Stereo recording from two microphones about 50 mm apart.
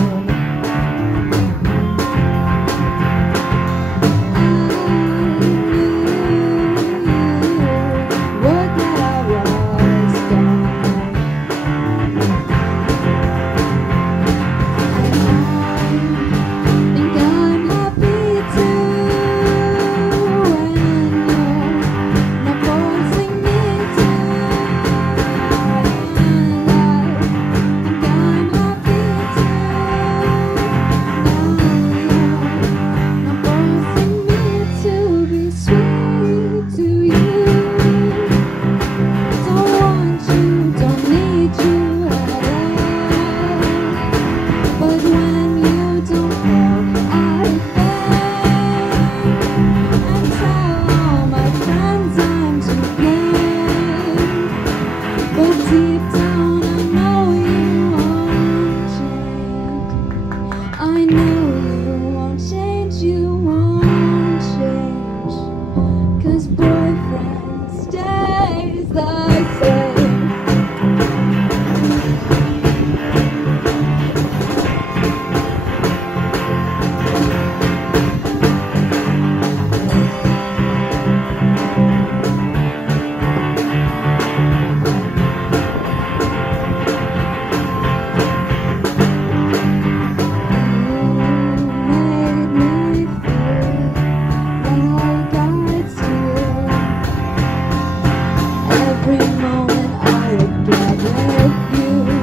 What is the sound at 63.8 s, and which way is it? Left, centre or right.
Music, left.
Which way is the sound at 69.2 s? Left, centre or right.
Left.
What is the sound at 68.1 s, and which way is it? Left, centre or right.
Female singing, centre.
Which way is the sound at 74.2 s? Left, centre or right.
Left.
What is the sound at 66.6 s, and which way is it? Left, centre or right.
Music, centre.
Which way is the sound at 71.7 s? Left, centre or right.
Left.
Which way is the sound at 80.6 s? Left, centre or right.
Centre.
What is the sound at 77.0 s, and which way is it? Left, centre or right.
Music, left.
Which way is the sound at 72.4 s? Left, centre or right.
Left.